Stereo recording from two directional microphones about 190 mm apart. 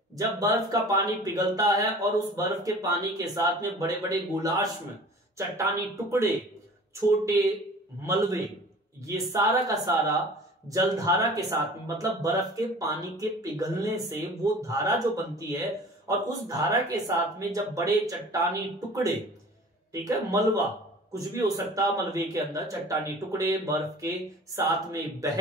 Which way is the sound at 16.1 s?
20° right (ahead or behind).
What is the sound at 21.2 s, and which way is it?
Speech, 20° right (ahead or behind).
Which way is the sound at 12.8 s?
20° right (ahead or behind).